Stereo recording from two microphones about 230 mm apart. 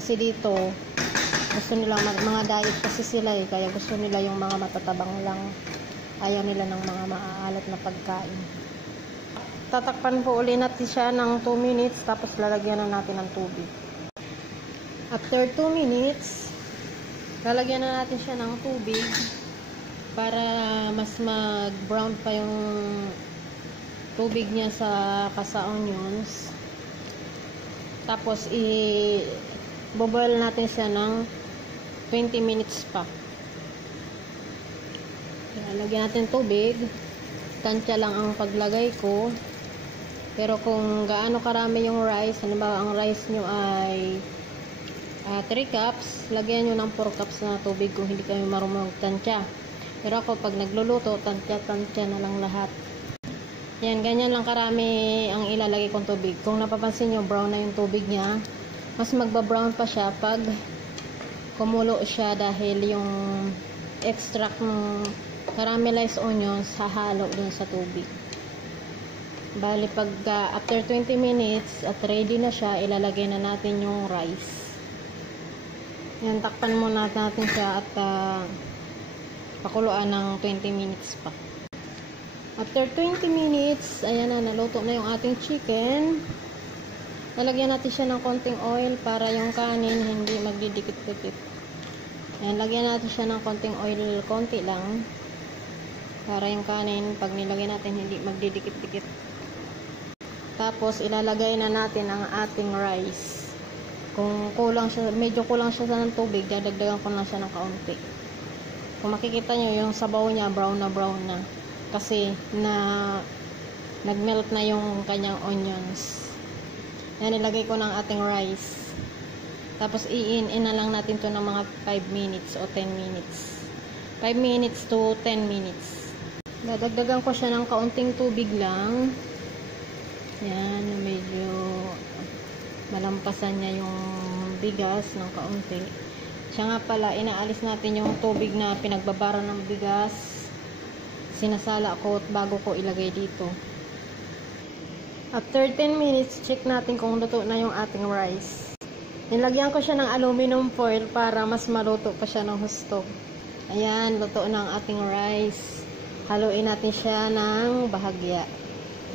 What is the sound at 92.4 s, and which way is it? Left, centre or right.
A woman's voice, centre.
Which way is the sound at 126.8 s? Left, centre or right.
Centre.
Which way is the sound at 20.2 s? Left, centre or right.
Right.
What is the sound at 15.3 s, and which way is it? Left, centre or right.
Speech, centre.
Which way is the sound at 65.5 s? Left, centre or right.
Right.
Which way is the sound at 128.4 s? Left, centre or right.
Right.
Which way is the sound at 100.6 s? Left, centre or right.
Centre.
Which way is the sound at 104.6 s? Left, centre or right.
Centre.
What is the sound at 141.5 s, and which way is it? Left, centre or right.
A woman's voice, centre.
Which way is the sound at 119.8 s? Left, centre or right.
Right.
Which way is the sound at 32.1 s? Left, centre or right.
Centre.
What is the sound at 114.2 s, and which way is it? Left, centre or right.
A woman's voice, centre.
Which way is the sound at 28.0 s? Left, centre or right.
Centre.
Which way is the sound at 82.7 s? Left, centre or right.
Centre.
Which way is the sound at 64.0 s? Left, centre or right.
Right.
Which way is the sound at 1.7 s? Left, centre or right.
Centre.